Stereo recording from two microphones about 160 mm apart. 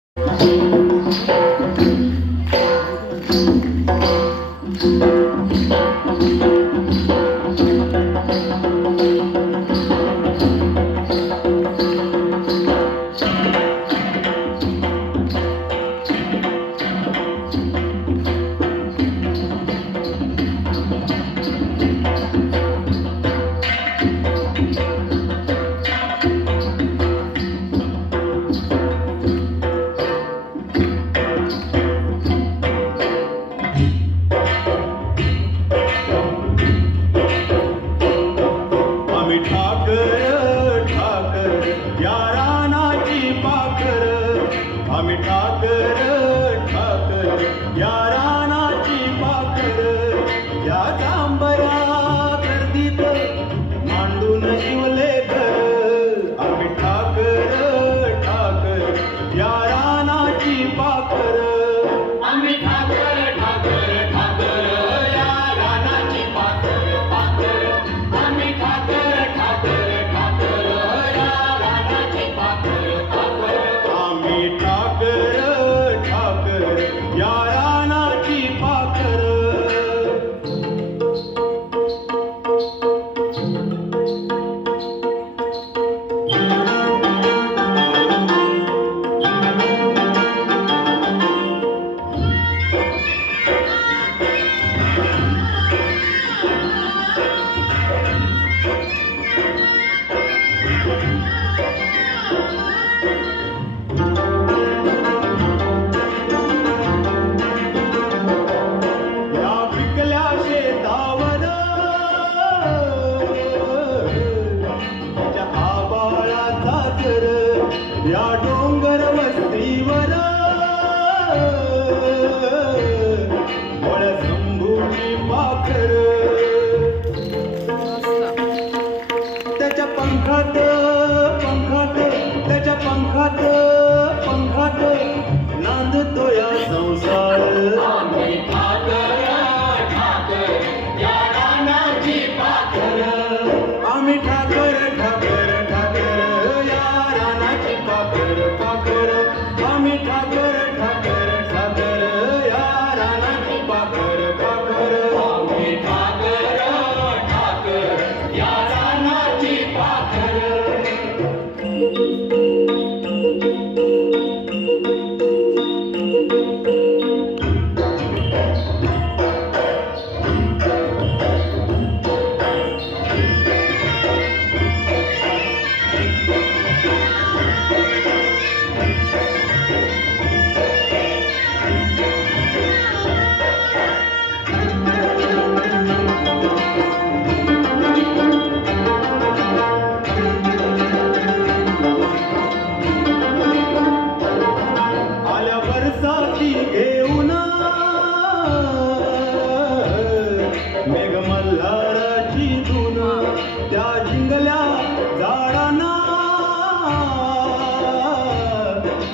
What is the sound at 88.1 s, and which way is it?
Music, 30° left (ahead or behind).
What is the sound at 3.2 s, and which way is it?
Music, 25° left (ahead or behind).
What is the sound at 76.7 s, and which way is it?
Music, 30° left (ahead or behind).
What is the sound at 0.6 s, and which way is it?
Music, 30° left (ahead or behind).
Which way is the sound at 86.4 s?
35° left (ahead or behind).